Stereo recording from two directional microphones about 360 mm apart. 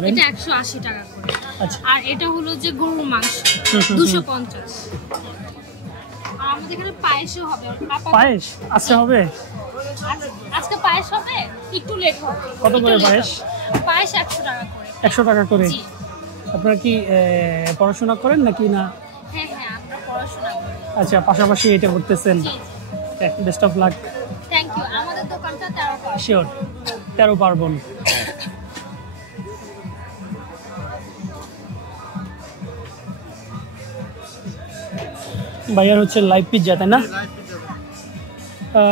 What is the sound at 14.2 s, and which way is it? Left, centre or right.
A woman's voice, left.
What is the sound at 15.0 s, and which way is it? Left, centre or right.
Speech, right.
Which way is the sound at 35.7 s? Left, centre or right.
Centre.